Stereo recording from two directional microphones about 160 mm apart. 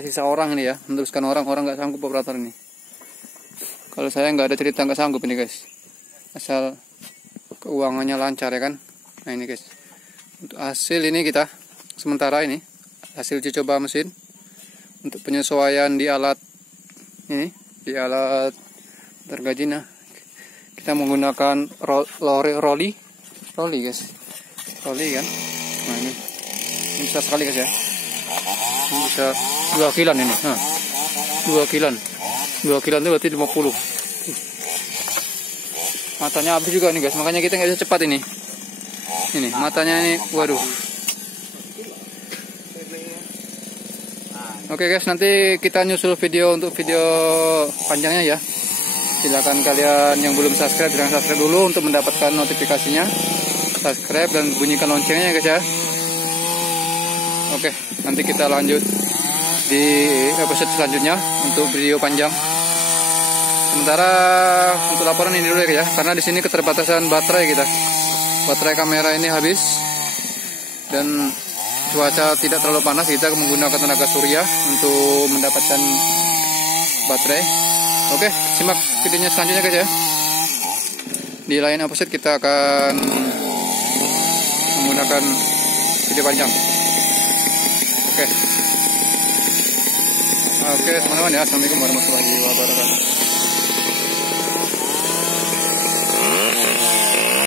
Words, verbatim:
Sisa orang nih ya, meneruskan orang, orang nggak sanggup operator ini. Kalau saya nggak ada cerita nggak sanggup ini guys, asal keuangannya lancar ya kan. Nah ini guys, untuk hasil ini kita sementara ini hasil uji coba mesin untuk penyesuaian di alat ini, di alat tergajina kita menggunakan rolly rolly rolly guys, rolly kan. Nah ini, ini besar sekali guys ya, ini bisa dua kilan ini, nah, dua kilan, dua kilan itu berarti lima puluh. Matanya habis juga nih guys, makanya kita nggak bisa cepat ini. Ini matanya ini, waduh. Oke guys, nanti kita nyusul video untuk video panjangnya ya. Silakan kalian yang belum subscribe, jangan subscribe dulu untuk mendapatkan notifikasinya. Subscribe dan bunyikan loncengnya ya guys ya. Oke, nanti kita lanjut di episode selanjutnya untuk video panjang. Sementara untuk laporan ini dulu ya, karena di sini keterbatasan baterai kita. Baterai kamera ini habis dan cuaca tidak terlalu panas, kita menggunakan tenaga surya untuk mendapatkan baterai. Oke, simak videonya selanjutnya guys ya. Di lain episode kita akan menggunakan video panjang. Oke. Oke teman-teman ya, assalamualaikum warahmatullahi wabarakatuh.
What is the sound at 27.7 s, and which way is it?
Chainsaw, 55° right (ahead or behind).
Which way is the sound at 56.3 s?
60° left (ahead or behind).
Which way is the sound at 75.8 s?
35° right (ahead or behind).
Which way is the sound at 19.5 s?
5° right (ahead or behind).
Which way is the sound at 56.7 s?
50° left (ahead or behind).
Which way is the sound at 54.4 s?
40° left (ahead or behind).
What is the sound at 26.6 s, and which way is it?
Chainsaw, 60° right (ahead or behind).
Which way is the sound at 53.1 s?
45° left (ahead or behind).